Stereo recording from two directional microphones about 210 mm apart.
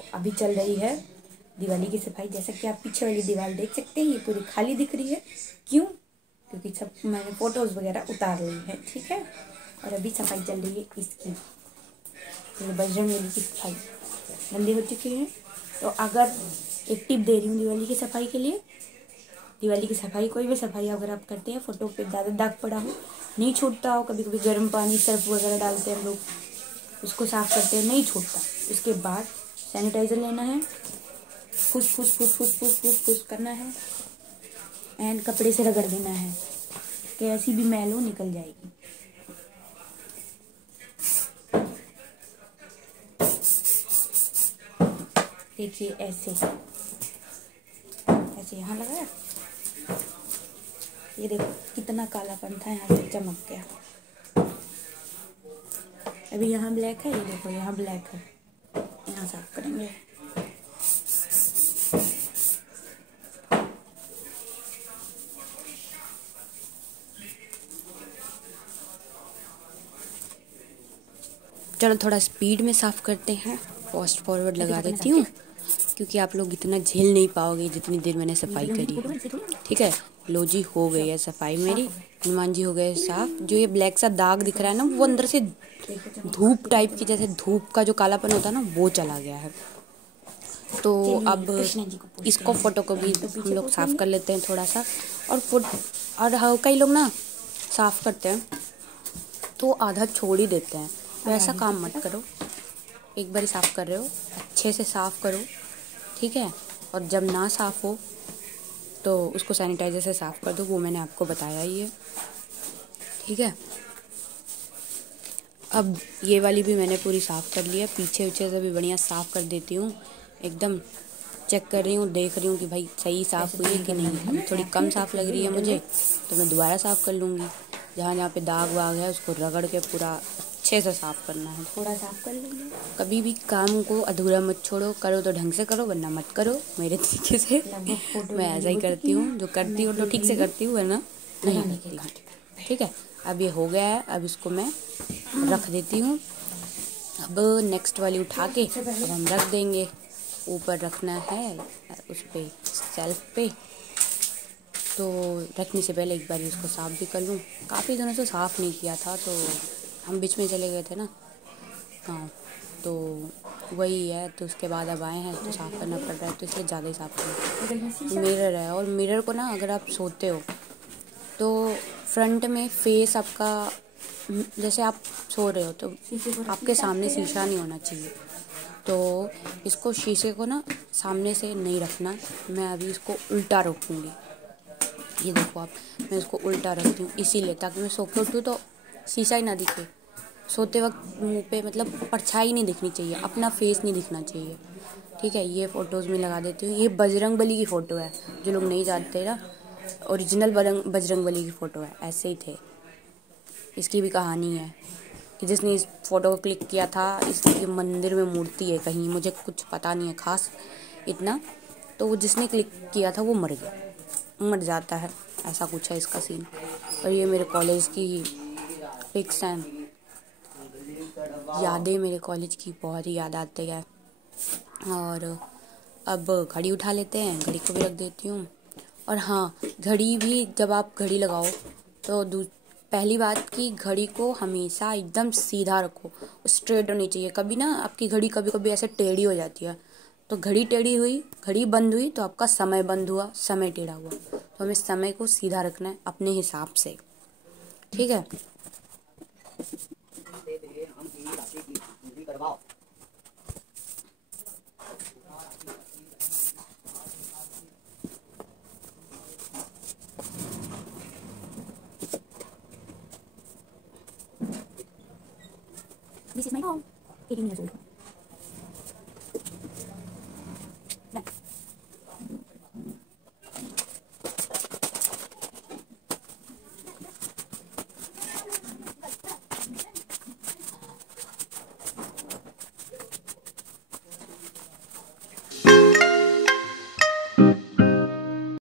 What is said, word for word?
अभी चल रही है दिवाली की सफाई। जैसा कि आप पीछे वाली दीवार देख सकते हैं, ये पूरी खाली दिख रही है। क्यों? क्योंकि सब मैंने फ़ोटोज़ वगैरह उतार ली है, ठीक है। और अभी सफाई चल रही है इसकी, ये बजरंगबली की सफाई गंदी हो चुकी है। तो अगर एक टिप दे रही हूँ दिवाली की सफाई के लिए, दिवाली की सफाई कोई भी सफाई अगर आप करते हैं, फ़ोटो पे ज़्यादा दाग पड़ा हो, नहीं छूटता हो, कभी कभी गर्म पानी सर्फ वगैरह डालते हैं हम लोग, उसको साफ़ करते हैं, नहीं छूटता। उसके बाद सैनिटाइज़र लेना है, फुस फुस फुस फुस फुस फुस फुस करना है एंड कपड़े से रगड़ देना है कि ऐसी भी मैल हो निकल जाएगी। देखिए ऐसे ऐसे यहाँ लगाया, ये देखो कितना कालापन था, यहाँ से चमक गया। अभी यहाँ ब्लैक है, ये देखो यहाँ ब्लैक है, यहाँ साफ करेंगे। चलो थोड़ा स्पीड में साफ करते हैं, फास्ट फॉरवर्ड लगा देती हूँ क्योंकि आप लोग इतना झेल नहीं पाओगे जितनी देर मैंने सफाई करी है, ठीक है। लो जी, हो गई है सफाई मेरी, हनुमान जी हो गए साफ। जो ये ब्लैक सा दाग दिख रहा है ना, वो अंदर से धूप टाइप की, जैसे धूप का जो कालापन होता है ना, वो चला गया है। तो अब इसको फोटो को भी हम लोग साफ कर लेते हैं थोड़ा सा। और फोटो और कई लोग ना साफ करते हैं तो आधा छोड़ ही देते हैं, वैसा काम मत करो। एक बार साफ कर रहे हो अच्छे से साफ करो, ठीक है। और जब ना साफ हो तो उसको सैनिटाइज़र से साफ कर दो, वो मैंने आपको बताया ही है, ठीक है। अब ये वाली भी मैंने पूरी साफ़ कर ली है, पीछे उछे से भी बढ़िया साफ़ कर देती हूँ। एकदम चेक कर रही हूँ, देख रही हूँ कि भाई सही साफ़ हुई है कि नहीं। अभी थोड़ी कम साफ़ लग रही है मुझे तो मैं दोबारा साफ़ कर लूँगी। जहाँ जहाँ पे दाग वाग है उसको रगड़ के पूरा अच्छे से साफ़ करना है। थोड़ा साफ़ कर लेंगे। कभी भी काम को अधूरा मत छोड़ो, करो तो ढंग से करो वरना मत करो, मेरे तरीके से मैं ऐसा ही करती हूँ। जो करती हूँ तो ठीक से करती हूँ वरना नहीं करती, ठीक है। अब ये हो गया है, अब इसको मैं रख देती हूँ। अब नेक्स्ट वाली उठा के अब हम रख देंगे, ऊपर रखना है उस पर सेल्फ पे। तो रखने से पहले एक बार इसको साफ़ भी कर लूँ। काफ़ी दिनों से साफ़ नहीं किया था, तो हम बीच में चले गए थे ना हाँ, तो वही है। तो उसके बाद अब आए हैं तो साफ़ करना पड़ रहा है, तो इसलिए ज़्यादा ही साफ़ करना। मिरर है, और मिरर को ना अगर आप सोते हो तो फ्रंट में फेस आपका, जैसे आप सो रहे हो तो आपके सामने शीशा नहीं होना चाहिए। तो इसको शीशे को ना सामने से नहीं रखना। मैं अभी इसको उल्टा रखूँगी, ये देखो आप, मैं इसको उल्टा रखती हूँ इसीलिए ताकि मैं सो के उठूँ तो शीशा ही ना दिखे। सोते वक्त मुंह पे मतलब परछाई नहीं दिखनी चाहिए, अपना फेस नहीं दिखना चाहिए, ठीक है। ये फ़ोटोज़ में लगा देती हूँ। ये बजरंगबली की फ़ोटो है, जो लोग नहीं जानते ना, ओरिजिनल बजरंगबली की फ़ोटो है, ऐसे ही थे। इसकी भी कहानी है कि जिसने इस फ़ोटो को क्लिक किया था, इसके मंदिर में मूर्ति है कहीं, मुझे कुछ पता नहीं है ख़ास इतना। तो वो जिसने क्लिक किया था वो मर गया, मर जाता है, ऐसा कुछ है इसका सीन। और ये मेरे कॉलेज की पिक्स हैं, यादें मेरे कॉलेज की बहुत ही याद आती है। और अब घड़ी उठा लेते हैं, घड़ी को भी रख देती हूँ। और हाँ, घड़ी भी जब आप घड़ी लगाओ तो पहली बात कि घड़ी को हमेशा एकदम सीधा रखो, स्ट्रेट होनी चाहिए। कभी ना आपकी घड़ी कभी कभी ऐसे टेढ़ी हो जाती है, तो घड़ी टेढ़ी हुई, घड़ी बंद हुई तो आपका समय बंद हुआ, समय टेढ़ा हुआ। तो हमें समय को सीधा रखना है अपने हिसाब से, ठीक है। This is my home. eighteen years old. Done.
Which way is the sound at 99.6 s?
15° right (ahead or behind).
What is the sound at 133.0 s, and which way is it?
Speech, 25° right (ahead or behind).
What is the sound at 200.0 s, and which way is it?
Speech, 10° right (ahead or behind).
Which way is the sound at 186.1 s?
20° right (ahead or behind).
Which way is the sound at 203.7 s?
15° right (ahead or behind).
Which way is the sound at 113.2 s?
20° right (ahead or behind).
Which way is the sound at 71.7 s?
30° right (ahead or behind).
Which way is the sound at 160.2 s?
20° right (ahead or behind).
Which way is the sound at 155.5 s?
20° right (ahead or behind).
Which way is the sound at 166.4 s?
20° right (ahead or behind).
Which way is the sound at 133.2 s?
25° right (ahead or behind).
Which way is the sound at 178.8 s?
20° right (ahead or behind).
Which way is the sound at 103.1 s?
15° right (ahead or behind).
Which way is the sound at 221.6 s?
15° right (ahead or behind).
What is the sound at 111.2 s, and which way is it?
Speech, 30° right (ahead or behind).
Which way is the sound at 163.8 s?
20° right (ahead or behind).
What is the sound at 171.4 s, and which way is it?
Speech, 20° right (ahead or behind).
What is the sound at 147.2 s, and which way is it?
Speech, 20° right (ahead or behind).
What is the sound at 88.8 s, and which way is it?
Speech, 25° right (ahead or behind).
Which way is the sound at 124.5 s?
25° right (ahead or behind).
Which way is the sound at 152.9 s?
20° right (ahead or behind).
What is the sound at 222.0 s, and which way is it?
A woman's voice, 15° right (ahead or behind).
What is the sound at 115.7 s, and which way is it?
Speech, 35° right (ahead or behind).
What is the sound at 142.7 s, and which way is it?
Speech, 20° right (ahead or behind).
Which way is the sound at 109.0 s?
25° right (ahead or behind).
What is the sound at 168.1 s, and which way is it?
Speech, 20° right (ahead or behind).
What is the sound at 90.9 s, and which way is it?
Speech, 20° right (ahead or behind).